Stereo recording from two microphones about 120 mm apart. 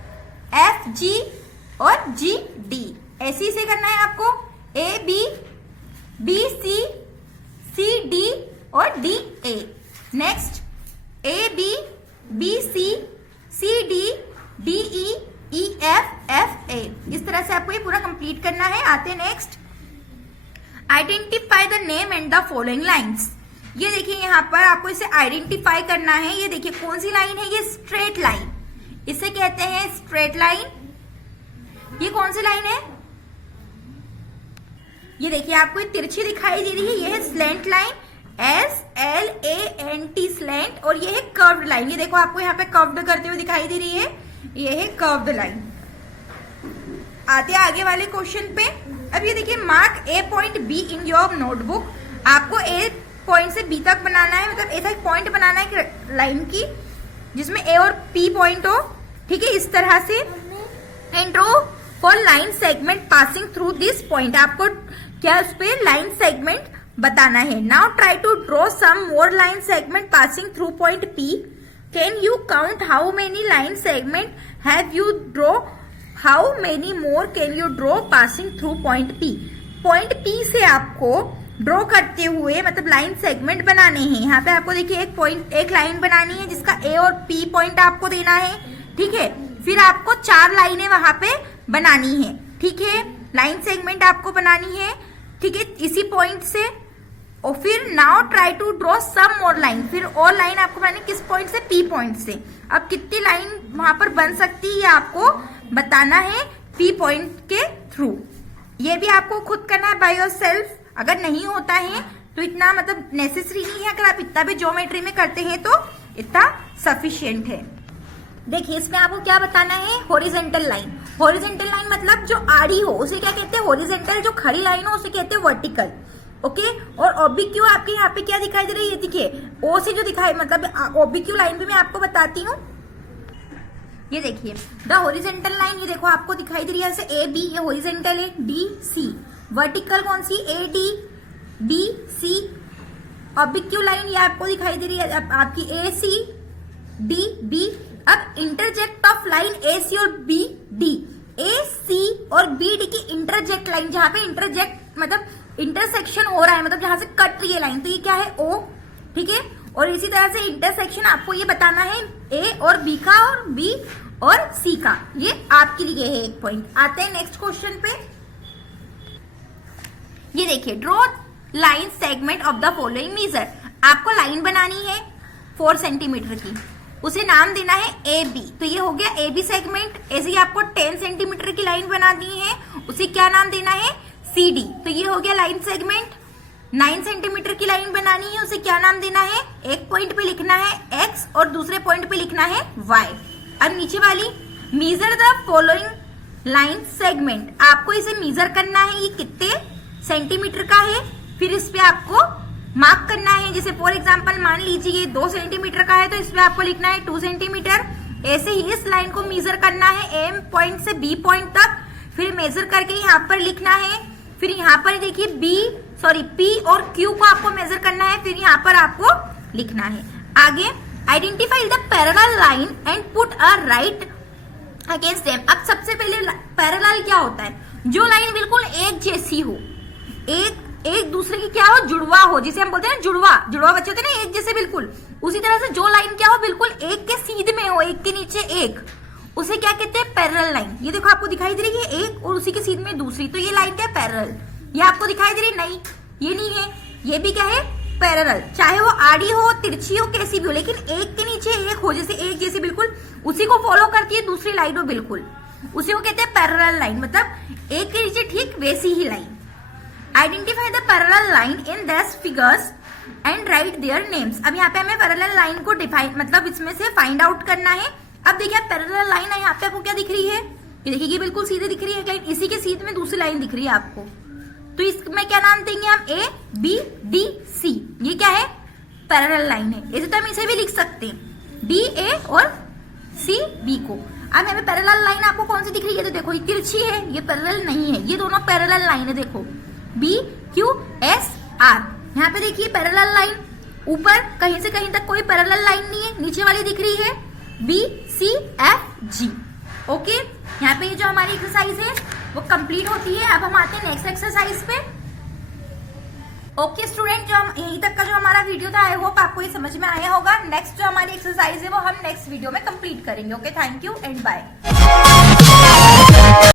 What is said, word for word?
F G और G D, ऐसे से करना है आपको। A B, B C, C D और D A. Next A B, B C, C D, D E, E F, F A. इस तरह से आपको ये पूरा कंप्लीट करना है। आते हैं next, identify the name and the following lines. ये देखिए यहाँ पर आपको इसे आइडेंटिफाई करना है। ये देखिए कौन सी लाइन है, ये स्ट्रेट लाइन, इसे कहते हैं स्ट्रेट लाइन। ये कौन सी लाइन है, ये देखिए आपको ये तिरछी दिखाई दे रही है, ये है slant line, S L A N T slant. और ये है कर्व्ड लाइन, ये देखो आपको यहाँ पे कर्व्ड करते हुए दिखाई दे रही है, ये है कर्व्ड लाइन। आते हैं आगे वाले क्वेश्चन पे। अब ये देखिए, mark A point be in your notebook. आपको ए पॉइंट से बी तक बनाना है, मतलब ए तक पॉइंट बनाना है लाइन की जिसमें ए और पी पॉइंट हो, ठीक है, इस तरह से। And draw for line segment passing through this point. आपको क्या उस पर लाइन सेगमेंट बताना है। Now try to draw some more line segment passing through point P. Can you count how many line segment have you draw, how many more can you draw passing through point P. Point P से आपको draw करते हुए मतलब line segment बनाने हैं। यहाँ पे आपको देखिए एक पॉइंट, एक लाइन बनानी है जिसका ए और पी पॉइंट आपको देना है, ठीक है। फिर आपको चार लाइनें वहां पे बनानी है, ठीक है, लाइन सेगमेंट आपको बनानी है, ठीक है, इसी पॉइंट से। और फिर now try to draw some more line, फिर और लाइन आपको बनानी किस पॉइंट से, पी पॉइंट से। अब कितनी लाइन वहां पर बन सकती है आपको बताना है पी पॉइंट के थ्रू। ये भी आपको खुद करना है बाय योर सेल्फ। अगर नहीं होता है तो इतना मतलब नेसेसरी नहीं है, अगर आप इतना भी ज्योमेट्री में करते हैं तो इतना सफिशिएंट है। देखिए इसमें आपको क्या बताना है, हॉरिजॉन्टल लाइन। हॉरिजॉन्टल लाइन मतलब जो आड़ी हो उसे क्या कहते हैं, हॉरिजॉन्टल। जो खड़ी लाइन हो उसे कहते हैं वर्टिकल, ओके। और ऑब्लिक्यू आपके यहाँ पे क्या दिखाई दे रही है, देखिए ओ से जो दिखाई मतलब ऑब्लिक्यू लाइन भी मैं आपको बताती हूँ। ये देखिए द हॉरिजॉन्टल लाइन, ये देखो आपको दिखाई दे रही है ए बी, ये हॉरिजॉन्टल है, डी सी। वर्टिकल कौन सी, A D, B C. ऑब्लिक्यू line ये आपको दिखाई दे रही है आपकी ए सी, डी बी। अब इंटरजेक्ट ऑफ लाइन ए सी और बी डी, ए सी और बी डी की इंटरजेक्ट लाइन, जहां पे इंटरजेक्ट मतलब इंटरसेक्शन हो रहा है, मतलब जहां से कट रही है लाइन, तो ये क्या है, ओ, ठीक है। और इसी तरह से इंटरसेक्शन आपको ये बताना है ए और बी का और बी और सी का, ये आपके लिए है एक पॉइंट। आते हैं नेक्स्ट क्वेश्चन पे। ये देखिए, draw line segment of the following major. आपको लाइन बनानी है फोर सेंटीमीटर की, उसे नाम देना है ए बी। तो ये हो गया ए बी सेगमेंट। ऐसे ही आपको टेन सेंटीमीटर की लाइन बनानी है, उसे क्या नाम देना है, सी डी। तो ये हो गया लाइन सेगमेंट। नाइन सेंटीमीटर की लाइन बनानी है, उसे क्या नाम देना है, एक पॉइंट पे लिखना है एक्स और दूसरे पॉइंट पे लिखना है वाई। अब नीचे वाली, measure the following line segment. आपको इसे मेजर करना है, ये कितने सेंटीमीटर का है, फिर इस पे आपको मार्क करना है। जैसे फॉर एग्जांपल मान लीजिए ये दो सेंटीमीटर का है, तो इसमें आपको लिखना है टू सेंटीमीटर। ऐसे ही इस लाइन को मेजर करना है एम पॉइंट से बी पॉइंट तक, फिर मेजर करके यहाँ पर लिखना है। फिर यहाँ पर देखिए बी सॉरी पी और क्यू को आपको मेजर करना है, फिर यहाँ पर आपको लिखना है। आगे, identify the parallel line and put a right against them. अब सबसे पहले पैरेलल क्या होता है, जो लाइन बिल्कुल एक जैसी हो, एक एक दूसरे की क्या हो, जुड़वा हो, जिसे हम बोलते हैं ना जुड़वा, जुड़वा बच्चे होते हैं ना एक जैसे बिल्कुल, उसी तरह से जो लाइन क्या हो बिल्कुल एक के सीध में हो, एक के नीचे एक, उसे क्या कहते हैं, पैरेलल लाइन। ये देखो आपको दिखाई दे रही है एक और उसी के सीध में दूसरी, तो ये लाइन क्या है, पैरेलल। ये आपको दिखाई दे रही, नहीं ये नहीं है, ये भी क्या है, पैरेलल। चाहे वो आड़ी हो, तिरछी हो, कैसी भी हो, लेकिन एक के नीचे एक हो, जैसे एक जैसी बिल्कुल, उसी को फॉलो करती है दूसरी लाइन हो बिल्कुल, उसी को कहते हैं पैरेलल लाइन। मतलब एक के नीचे ठीक वैसी ही line. Identify the parallel line in this figures and right their names. अब यहाँ पे हमें पैरेलल लाइन को डिफाइन मतलब इसमें से फाइंड आउट करना है। अब देखिए पैरेलल लाइन है, यहाँ पे आपको क्या दिख रही है, ये देखिए ये बिल्कुल सीधे दिख रही है, इसी के सीध में दूसरी लाइन दिख रही है आपको, तो इसमें क्या नाम देंगे हम, ए बी डी सी। ये क्या है, पैरेलल लाइन है। ऐसे तो हम इसे भी लिख सकते हैं, डी ए और सी बी को। अब हमें पैरेलल लाइन आपको कौन सी दिख रही है, तो देखो ये तिरछी है, ये पैरेलल नहीं है, ये दोनों पैरेलल लाइन है। देखो बी क्यू एस आर, यहाँ पे देखिए पैरेलल लाइन, ऊपर कहीं से कहीं तक कोई पैरेलल लाइन नहीं है, नीचे वाली दिख रही है B C F G. Okay, यहाँ पे ये जो हमारी एक्सरसाइज है वो कंप्लीट होती है। अब हम आते हैं नेक्स्ट एक्सरसाइज पे। ओके स्टूडेंट, जो हम यहीं तक का जो हमारा वीडियो था, आई होप आपको ये समझ में आया होगा। नेक्स्ट जो हमारी एक्सरसाइज है वो हम नेक्स्ट वीडियो में कंप्लीट करेंगे। Okay, thank you and bye.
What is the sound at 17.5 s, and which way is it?
A woman's voice, 10° right (ahead or behind).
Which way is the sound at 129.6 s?
30° right (ahead or behind).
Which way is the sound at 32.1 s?
5° right (ahead or behind).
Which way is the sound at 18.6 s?
20° right (ahead or behind).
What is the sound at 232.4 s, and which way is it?
A woman's voice, 20° right (ahead or behind).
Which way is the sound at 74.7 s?
15° right (ahead or behind).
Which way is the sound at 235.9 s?
15° right (ahead or behind).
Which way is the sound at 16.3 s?
25° right (ahead or behind).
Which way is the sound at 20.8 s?
Centre (ahead or behind).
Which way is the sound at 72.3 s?
15° right (ahead or behind).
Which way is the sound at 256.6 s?
5° right (ahead or behind).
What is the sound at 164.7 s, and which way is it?
A woman's voice, 15° right (ahead or behind).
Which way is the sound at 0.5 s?
25° right (ahead or behind).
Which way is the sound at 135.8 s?
20° right (ahead or behind).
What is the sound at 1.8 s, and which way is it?
A woman's voice, 25° right (ahead or behind).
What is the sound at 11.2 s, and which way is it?
A woman's voice, 5° right (ahead or behind).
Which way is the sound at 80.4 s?
15° right (ahead or behind).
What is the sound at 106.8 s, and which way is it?
A woman's voice, centre (ahead or behind).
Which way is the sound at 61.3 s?
10° right (ahead or behind).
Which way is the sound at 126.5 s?
40° right (ahead or behind).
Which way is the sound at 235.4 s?
Centre (ahead or behind).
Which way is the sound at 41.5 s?
30° right (ahead or behind).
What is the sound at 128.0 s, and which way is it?
Speech, 55° right (ahead or behind).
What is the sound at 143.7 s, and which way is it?
Speech, 25° right (ahead or behind).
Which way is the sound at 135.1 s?
25° right (ahead or behind).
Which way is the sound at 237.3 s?
10° right (ahead or behind).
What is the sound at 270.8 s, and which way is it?
Speech, 35° left (ahead or behind).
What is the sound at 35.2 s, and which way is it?
A woman's voice, 15° right (ahead or behind).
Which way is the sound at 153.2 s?
20° right (ahead or behind).